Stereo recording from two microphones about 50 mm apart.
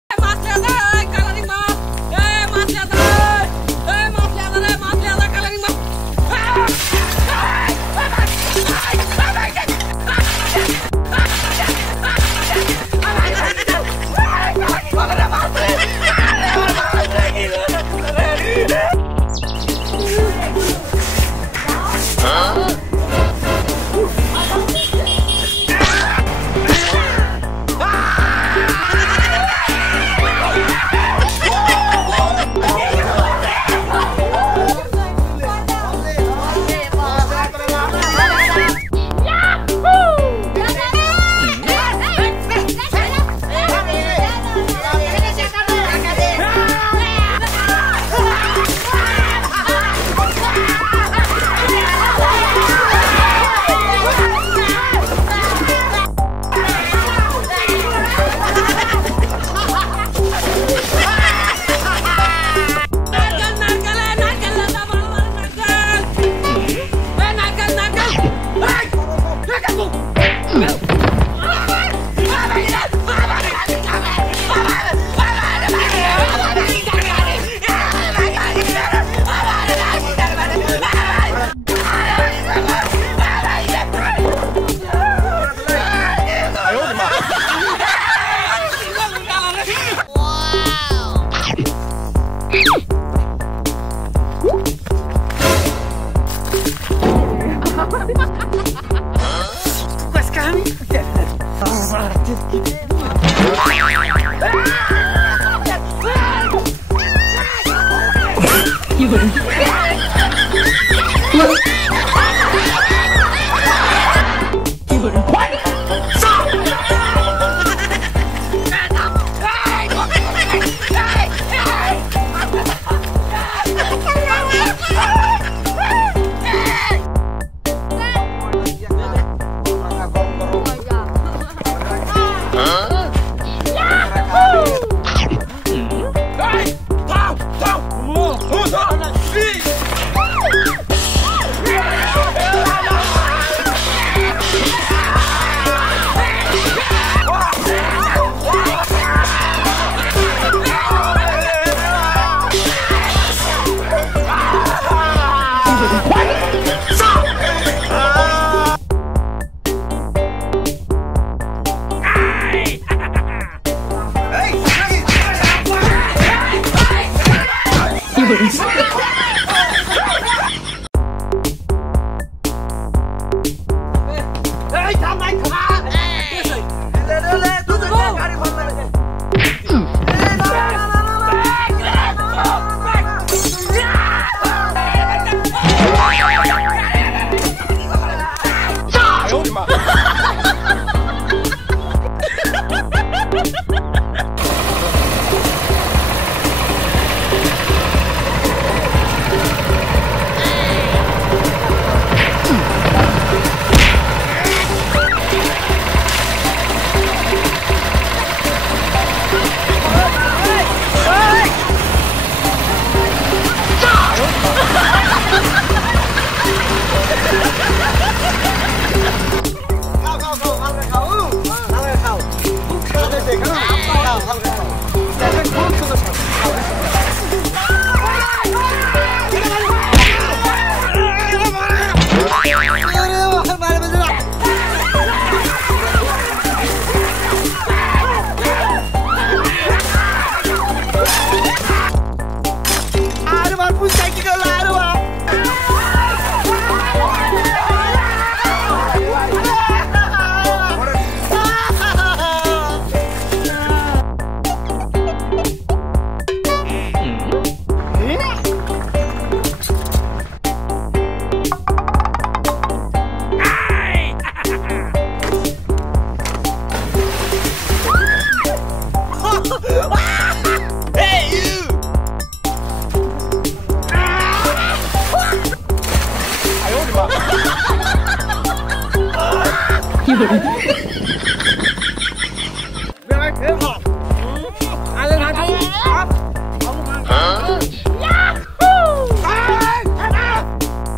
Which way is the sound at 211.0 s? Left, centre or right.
Centre.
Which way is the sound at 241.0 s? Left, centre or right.
Centre.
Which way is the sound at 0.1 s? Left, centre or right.
Centre.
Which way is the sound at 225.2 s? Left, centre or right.
Centre.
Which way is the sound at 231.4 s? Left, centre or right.
Centre.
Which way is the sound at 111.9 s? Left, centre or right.
Centre.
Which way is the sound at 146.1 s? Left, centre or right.
Centre.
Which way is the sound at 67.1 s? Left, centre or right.
Centre.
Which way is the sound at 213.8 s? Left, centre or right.
Centre.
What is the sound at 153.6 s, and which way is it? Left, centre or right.
Music, centre.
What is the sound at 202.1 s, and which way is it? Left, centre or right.
Music, centre.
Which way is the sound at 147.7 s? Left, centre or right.
Centre.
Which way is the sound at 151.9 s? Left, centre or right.
Left.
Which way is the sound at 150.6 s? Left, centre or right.
Centre.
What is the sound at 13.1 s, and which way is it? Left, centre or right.
Goat, centre.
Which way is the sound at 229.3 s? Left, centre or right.
Centre.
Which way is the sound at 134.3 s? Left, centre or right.
Centre.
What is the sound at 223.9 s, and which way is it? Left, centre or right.
Music, centre.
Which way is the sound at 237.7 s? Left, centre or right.
Centre.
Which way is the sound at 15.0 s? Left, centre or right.
Centre.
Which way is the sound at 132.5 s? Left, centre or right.
Centre.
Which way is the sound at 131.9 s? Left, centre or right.
Centre.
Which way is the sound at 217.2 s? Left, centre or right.
Centre.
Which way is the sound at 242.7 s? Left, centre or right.
Centre.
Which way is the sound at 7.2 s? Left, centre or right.
Centre.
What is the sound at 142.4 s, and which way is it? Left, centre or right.
Music, centre.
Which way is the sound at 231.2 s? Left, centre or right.
Centre.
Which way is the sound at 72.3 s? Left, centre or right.
Centre.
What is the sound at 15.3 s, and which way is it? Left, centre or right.
Music, centre.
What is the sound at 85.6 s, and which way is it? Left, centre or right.
Music, centre.